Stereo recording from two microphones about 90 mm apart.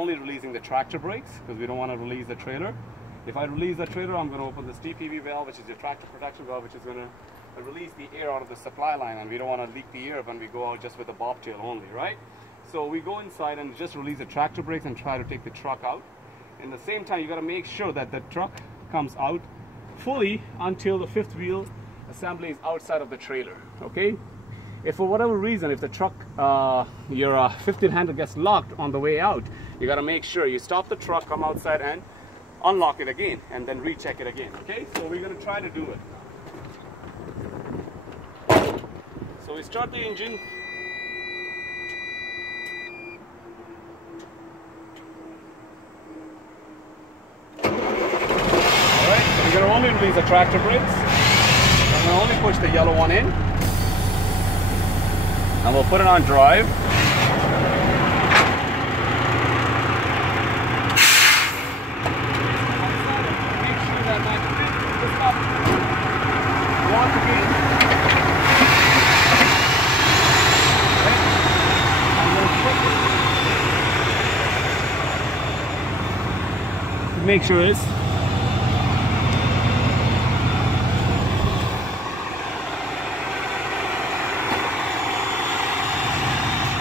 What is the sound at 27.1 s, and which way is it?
Speech, 60° right (ahead or behind).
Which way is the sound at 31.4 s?
25° right (ahead or behind).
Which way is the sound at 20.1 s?
15° right (ahead or behind).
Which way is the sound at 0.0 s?
30° right (ahead or behind).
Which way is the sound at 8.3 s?
30° right (ahead or behind).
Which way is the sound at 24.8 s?
40° right (ahead or behind).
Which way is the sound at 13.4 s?
25° right (ahead or behind).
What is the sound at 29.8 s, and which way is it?
Speech, 55° right (ahead or behind).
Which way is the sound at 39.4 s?
85° right.